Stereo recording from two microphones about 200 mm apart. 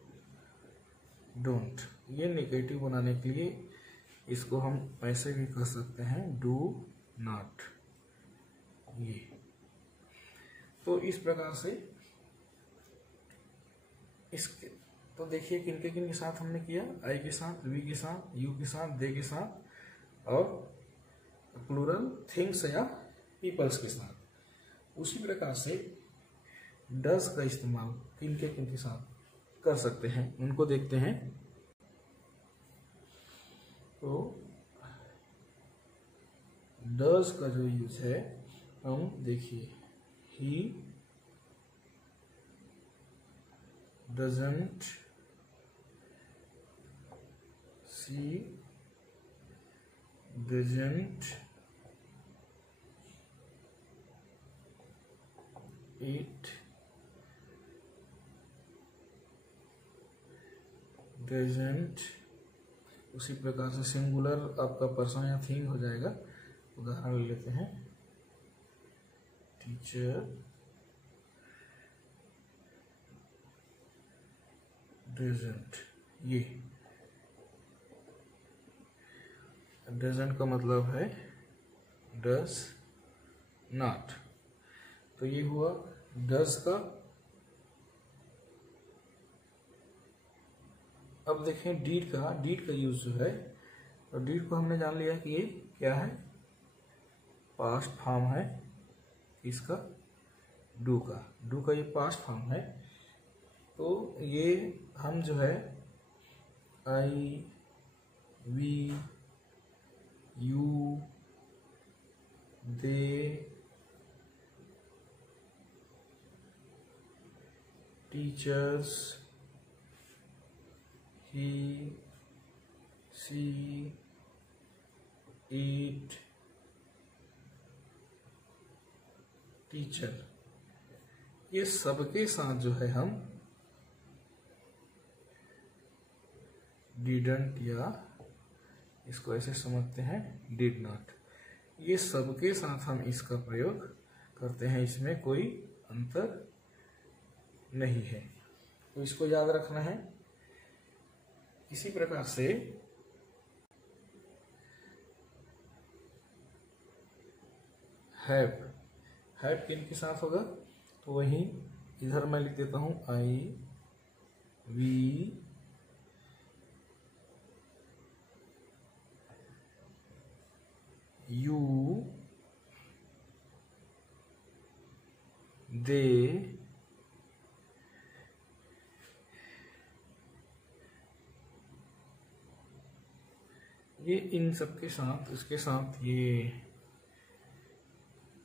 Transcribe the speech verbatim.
Don't. ये negative बनाने के लिए इसको हम ऐसे भी कर सकते हैं, डू नॉट। ये तो इस प्रकार से इसके तो देखिए किन के किन के साथ हमने किया, आई के साथ, वी के साथ, यू के साथ, दे के साथ और प्लूरल थिंग्स या पीपल्स के साथ। उसी प्रकार से डज का इस्तेमाल किन के किन के साथ कर सकते हैं उनको देखते हैं। तो डज का जो यूज है हम देखिए, he doesn't see doesn't eat doesn't। उसी प्रकार से सिंगुलर आपका पर्सन या थिंग हो जाएगा। उदाहरण ले लेते हैं, टीचर doesn't। ये doesn't का मतलब है does not। तो ये हुआ डज का। अब देखें डीड का। डीड का यूज जो है, तो डीड को हमने जान लिया कि ये क्या है, पास्ट फॉर्म है इसका, डू का। डू का ये पास्ट फॉर्म है। तो ये हम जो है आई, we, you, they, teachers, he, C, eat, teacher, ये सबके साथ जो है हम डिडंट या इसको ऐसे समझते हैं डिड नॉट। ये सबके साथ हम इसका प्रयोग करते हैं, इसमें कोई अंतर नहीं है। तो इसको याद रखना है। इसी प्रकार से हैव, हैव किन के साथ होगा, तो वही इधर मैं लिख देता हूं, आई, वी, यू, दे, ये इन सब के साथ, उसके साथ ये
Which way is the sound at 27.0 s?
15° left (ahead or behind).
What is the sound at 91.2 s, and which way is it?
A man's voice, 20° left (ahead or behind).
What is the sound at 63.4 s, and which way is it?
A man's voice, 20° left (ahead or behind).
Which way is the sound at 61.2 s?
15° left (ahead or behind).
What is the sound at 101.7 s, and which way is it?
Speech, 20° left (ahead or behind).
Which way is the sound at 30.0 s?
5° left (ahead or behind).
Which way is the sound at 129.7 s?
15° left (ahead or behind).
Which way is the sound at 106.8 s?
25° left (ahead or behind).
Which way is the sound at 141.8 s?
15° left (ahead or behind).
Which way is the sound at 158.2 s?
20° left (ahead or behind).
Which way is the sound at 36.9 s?
25° left (ahead or behind).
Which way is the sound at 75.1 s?
10° left (ahead or behind).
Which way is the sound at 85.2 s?
20° left (ahead or behind).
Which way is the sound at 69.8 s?
15° left (ahead or behind).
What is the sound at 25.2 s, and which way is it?
Speech, 25° left (ahead or behind).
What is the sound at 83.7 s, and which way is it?
A man's voice, centre (ahead or behind).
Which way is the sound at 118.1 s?
20° left (ahead or behind).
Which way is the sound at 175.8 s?
5° left (ahead or behind).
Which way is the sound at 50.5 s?
15° left (ahead or behind).